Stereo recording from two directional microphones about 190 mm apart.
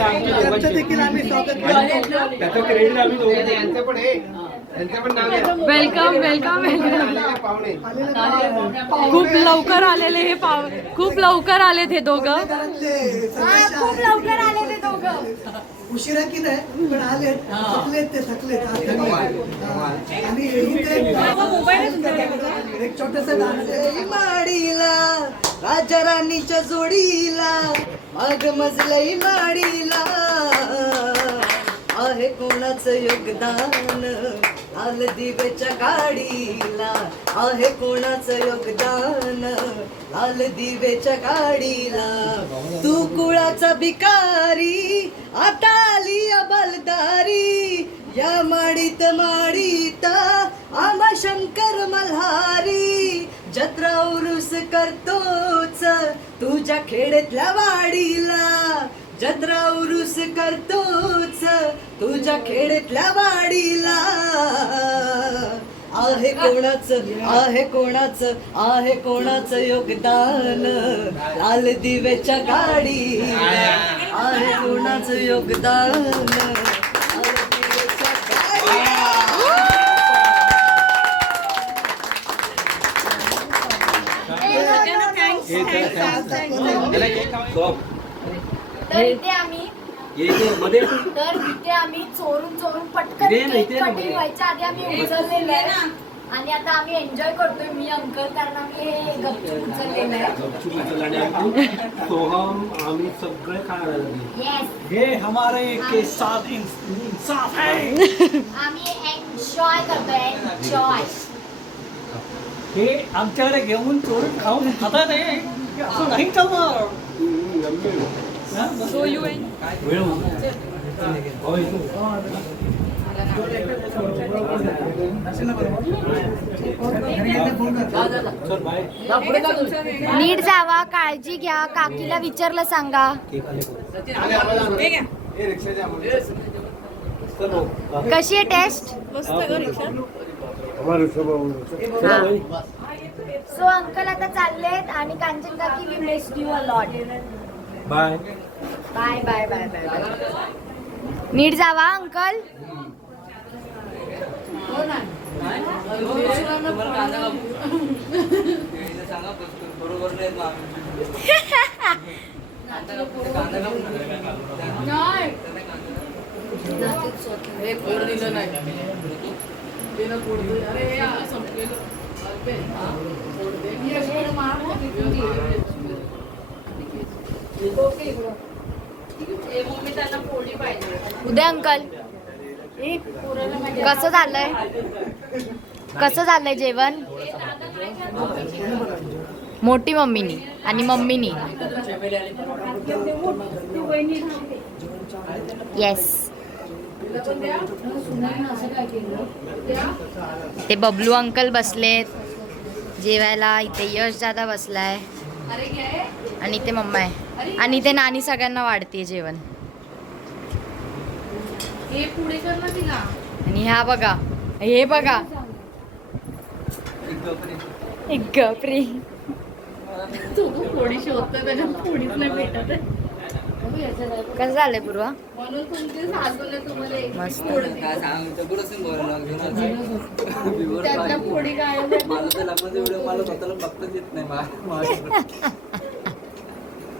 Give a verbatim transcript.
welcome welcome खूप लवकर आलेले हे पाव खूप लवकर आले ते दोघं खूप लवकर आले ते दोघं उशिरा की नाही पण आले थकलेत ते थकलेत आणि एक छोटंसं गाणं माडीला राजा राणीच्या जोडीला माग मजलई माडीला आहे कोणाचं योगदान लालदिवेच्या गाडीला आहे कोणाचं योगदान लालदिवेच्या गाडीला तू कुळाचा भिकारी आता आली अबलदारी या माडीत माडीत आमा शंकर मल्हारी जत्रा उरुस करतोच तुझ्या खेड्यातल्या वाडीला जत्रा उरुस करतोच तुझ्या खेड्यातल्या वाडीला आहे कोणाचं आहे कोणाचं आहे कोणाचं योगदान लाल दिवेच्या गाडी आहे कोणाचं योगदान तर इथे आम्ही तर इथे आम्ही चोरून चोरून पटकन कटिंग व्हायच्या आधी आम्ही उचललेलं आहे आणि आता आम्ही एन्जॉय करतोय मी अंकल कारण आम्ही हे गपचूप उचललेलं आहे सोहम आम्ही सगळे खाणार हे हमारे के साथ इंसाफ है आम्ही एन्जॉय करतोय एन्जॉय हे आमच्याकडे घेऊन चोरून खाऊन खाता नाही असं नाही चालणार So you and नीट जावा काळजी घ्या काकीला विचारलं सांगा कशी आहे टेस्ट सो अंकल आता चाललेत आणि कांचन काकी we miss you a lot bye bye bye bye bye NEET Java uncle उद्या अंकल कसं झालंय कसं झालंय जेवण मोठी मम्मीनी आणि मम्मीनी येस ते बबलू अंकल बसलेत जेवायला इथे यश दादा बसलाय आणि ते मम्मा आहे आणि ते नानी सगळ्यांना वाढते जेवण आणि ह्या बघा हे बघा एक गपरी कसं झालंय पूर्वा मस्त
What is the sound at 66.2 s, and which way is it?
Music, 40° left (ahead or behind).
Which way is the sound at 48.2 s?
45° left (ahead or behind).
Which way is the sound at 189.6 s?
Centre (ahead or behind).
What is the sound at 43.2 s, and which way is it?
Music, 50° left (ahead or behind).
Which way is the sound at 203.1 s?
25° right (ahead or behind).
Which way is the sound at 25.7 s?
10° left (ahead or behind).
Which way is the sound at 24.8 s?
25° left (ahead or behind).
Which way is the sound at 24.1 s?
10° left (ahead or behind).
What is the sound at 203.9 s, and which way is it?
A woman's voice, centre (ahead or behind).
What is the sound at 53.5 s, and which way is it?
Speech, 5° left (ahead or behind).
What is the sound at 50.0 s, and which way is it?
Female singing, 20° left (ahead or behind).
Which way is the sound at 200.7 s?
5° left (ahead or behind).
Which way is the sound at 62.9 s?
10° left (ahead or behind).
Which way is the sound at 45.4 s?
55° left (ahead or behind).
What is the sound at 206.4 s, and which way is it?
A woman's voice, centre (ahead or behind).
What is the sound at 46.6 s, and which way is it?
Music, 50° left (ahead or behind).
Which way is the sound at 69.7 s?
45° left (ahead or behind).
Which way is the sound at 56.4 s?
10° left (ahead or behind).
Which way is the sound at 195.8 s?
Centre (ahead or behind).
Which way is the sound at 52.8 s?
5° left (ahead or behind).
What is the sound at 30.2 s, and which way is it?
Hands, 10° left (ahead or behind).